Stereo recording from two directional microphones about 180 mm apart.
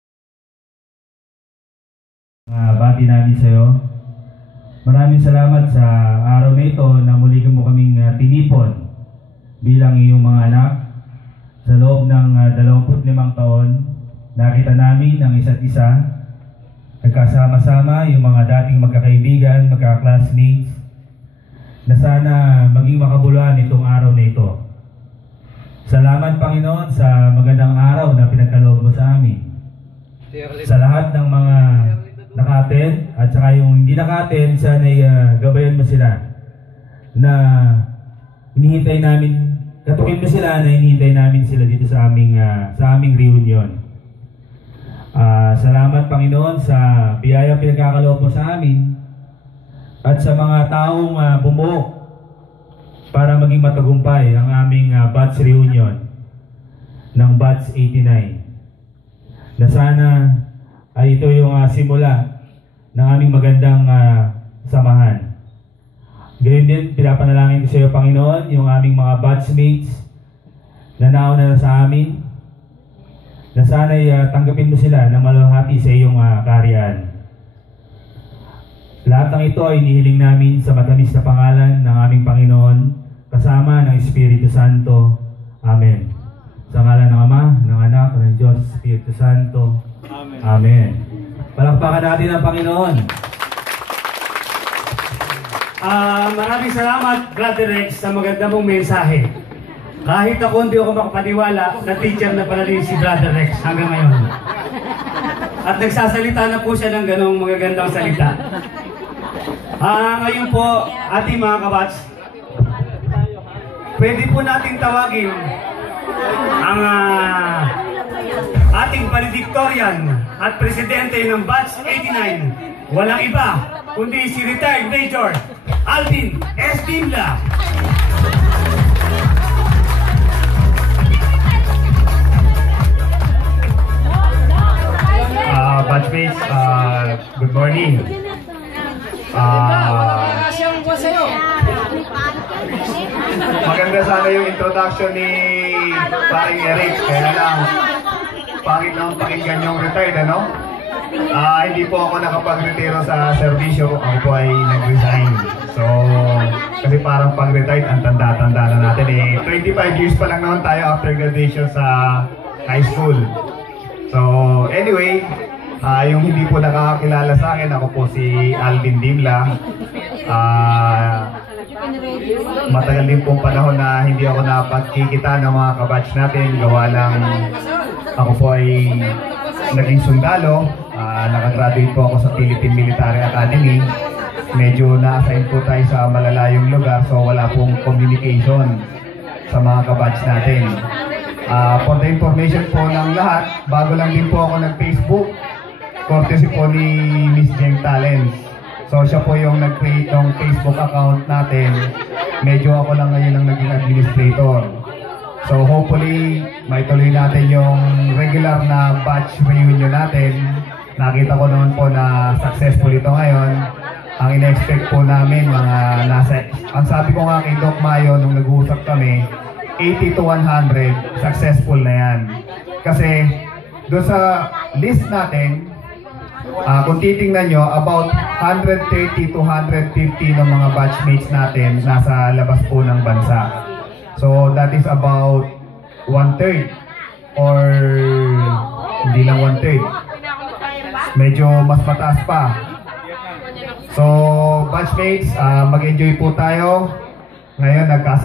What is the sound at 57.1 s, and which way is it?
A man's voice, centre (ahead or behind).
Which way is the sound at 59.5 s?
5° left (ahead or behind).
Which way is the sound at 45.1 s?
50° left (ahead or behind).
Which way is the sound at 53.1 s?
5° left (ahead or behind).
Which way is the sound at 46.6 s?
45° left (ahead or behind).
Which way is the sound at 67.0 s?
Centre (ahead or behind).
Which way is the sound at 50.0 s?
25° left (ahead or behind).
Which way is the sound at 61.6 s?
10° left (ahead or behind).